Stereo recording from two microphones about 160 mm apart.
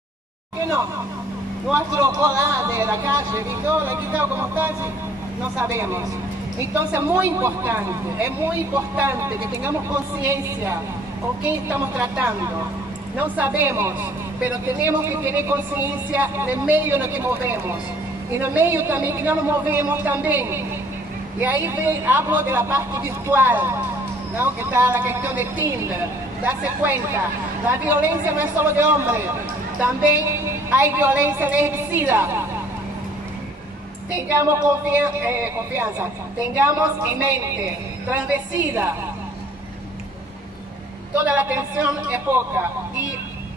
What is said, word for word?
Que no, nuestros hogares de la calle y todo lo quitado como está, no sabemos. Entonces es muy importante, es muy importante que tengamos conciencia de qué estamos tratando. No sabemos, pero tenemos que tener conciencia del medio en el que movemos. Y en el medio también que nos movemos también. Y ahí ve, hablo de la parte virtual, ¿no? Que está la cuestión de Tinder. Darse cuenta, la violencia no es solo de hombres, también hay violencia de herbicida. Tengamos confianza, eh, confianza, tengamos en mente, transvestida. Toda la atención es poca. Y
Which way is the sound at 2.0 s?
20° right (ahead or behind).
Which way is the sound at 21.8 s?
15° right (ahead or behind).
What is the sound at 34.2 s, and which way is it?
A woman's voice, 15° right (ahead or behind).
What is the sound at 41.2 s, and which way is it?
A woman's voice, 10° right (ahead or behind).